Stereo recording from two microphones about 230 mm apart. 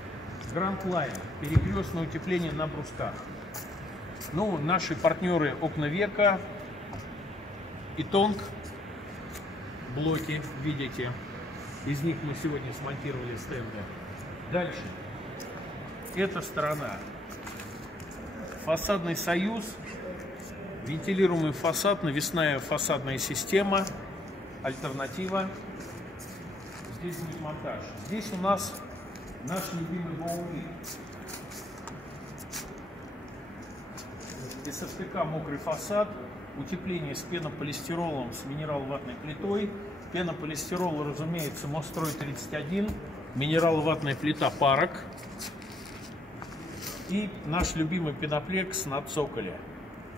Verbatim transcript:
Grand Line, перекрестное утепление на брусках. Ну, наши партнеры Окна Века, Итонг, блоки, видите, из них мы сегодня смонтировали стенды. Дальше, эта сторона, Фасадный Союз, вентилируемый фасад, навесная фасадная система, альтернатива. Здесь будет монтаж. Здесь у нас наш любимый Баумлин. эс эф тэ ка мокрый фасад, утепление с пенополистиролом, с минерал-ватной плитой. Пенополистирол, разумеется, Мострой тридцать один, минерал-ватная плита Парок и наш любимый пеноплекс на цоколе.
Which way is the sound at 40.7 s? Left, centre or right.
Centre.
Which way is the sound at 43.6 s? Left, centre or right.
Centre.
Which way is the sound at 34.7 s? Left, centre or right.
Centre.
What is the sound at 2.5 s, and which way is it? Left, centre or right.
A man's voice, centre.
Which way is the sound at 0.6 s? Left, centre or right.
Centre.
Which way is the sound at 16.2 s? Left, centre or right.
Centre.